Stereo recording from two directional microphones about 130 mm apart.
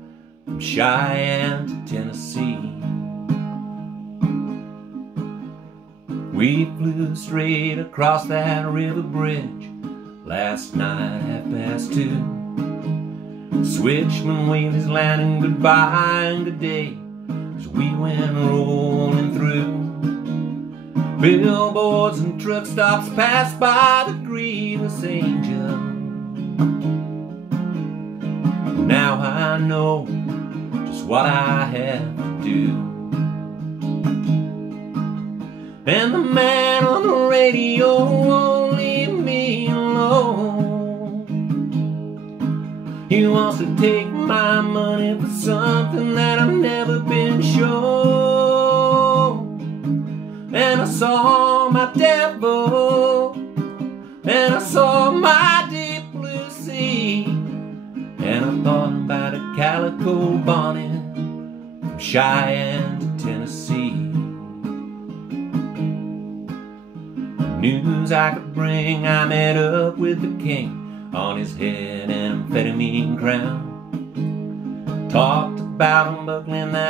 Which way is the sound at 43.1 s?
10° left (ahead or behind).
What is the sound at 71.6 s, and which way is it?
Music, 15° left (ahead or behind).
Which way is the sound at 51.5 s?
15° left (ahead or behind).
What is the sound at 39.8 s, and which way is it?
Music, 15° left (ahead or behind).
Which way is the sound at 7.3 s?
15° left (ahead or behind).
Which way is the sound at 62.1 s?
15° left (ahead or behind).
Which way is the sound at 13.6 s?
15° left (ahead or behind).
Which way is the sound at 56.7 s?
15° left (ahead or behind).